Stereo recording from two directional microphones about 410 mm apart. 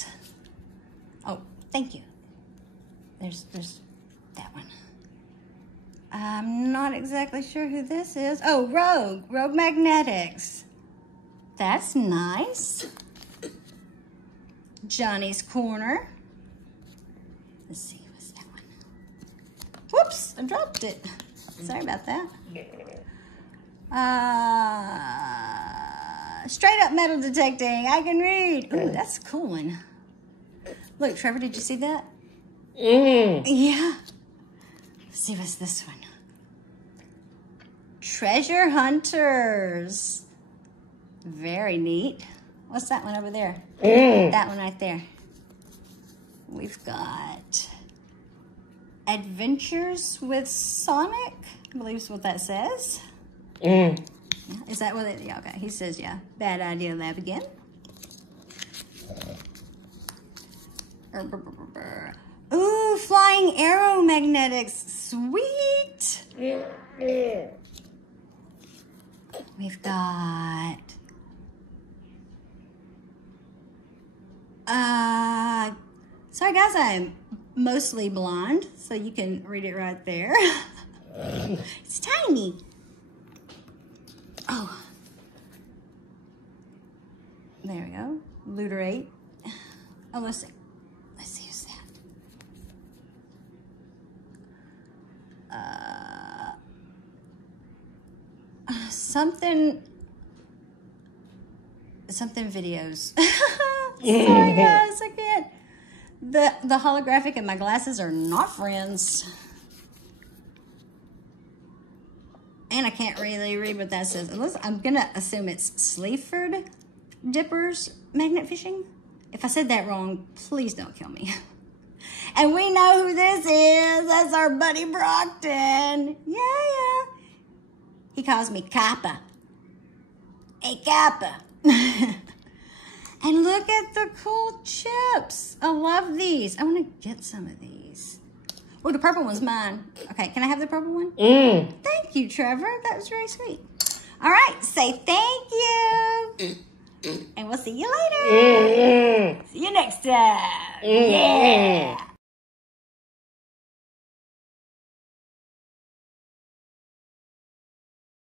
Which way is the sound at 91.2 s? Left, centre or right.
Centre.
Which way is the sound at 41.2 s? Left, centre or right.
Centre.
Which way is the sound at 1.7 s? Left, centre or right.
Centre.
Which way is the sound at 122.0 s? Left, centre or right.
Centre.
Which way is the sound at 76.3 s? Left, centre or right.
Centre.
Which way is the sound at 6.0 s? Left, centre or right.
Centre.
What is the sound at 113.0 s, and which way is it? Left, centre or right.
Child singing, centre.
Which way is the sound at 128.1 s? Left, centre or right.
Centre.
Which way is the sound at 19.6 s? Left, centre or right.
Centre.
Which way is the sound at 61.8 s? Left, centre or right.
Centre.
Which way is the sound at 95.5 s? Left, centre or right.
Centre.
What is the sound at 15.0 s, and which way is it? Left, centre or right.
A woman's voice, centre.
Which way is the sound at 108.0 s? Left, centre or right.
Right.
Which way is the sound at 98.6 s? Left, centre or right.
Centre.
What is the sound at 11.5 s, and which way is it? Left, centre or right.
Speech, centre.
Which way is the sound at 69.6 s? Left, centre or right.
Centre.